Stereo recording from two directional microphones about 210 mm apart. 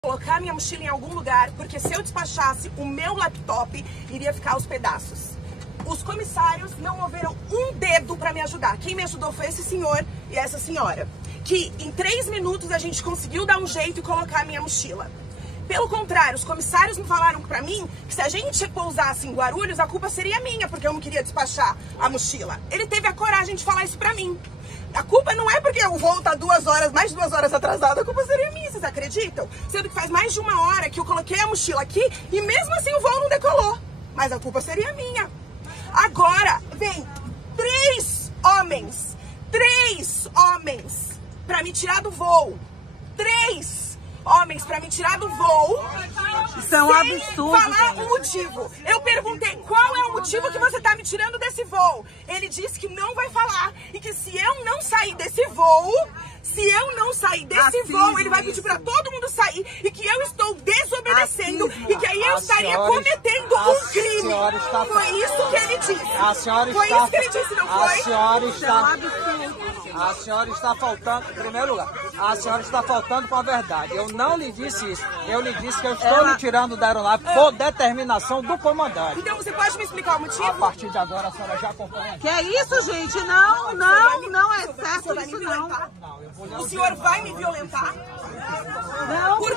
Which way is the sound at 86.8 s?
Centre (ahead or behind).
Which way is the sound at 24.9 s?
Centre (ahead or behind).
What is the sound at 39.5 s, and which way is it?
Speech, centre (ahead or behind).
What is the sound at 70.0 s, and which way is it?
A man's voice, 25° right (ahead or behind).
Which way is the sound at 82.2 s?
Centre (ahead or behind).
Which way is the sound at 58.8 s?
Centre (ahead or behind).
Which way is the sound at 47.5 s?
Centre (ahead or behind).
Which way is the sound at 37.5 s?
Centre (ahead or behind).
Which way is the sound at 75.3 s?
5° right (ahead or behind).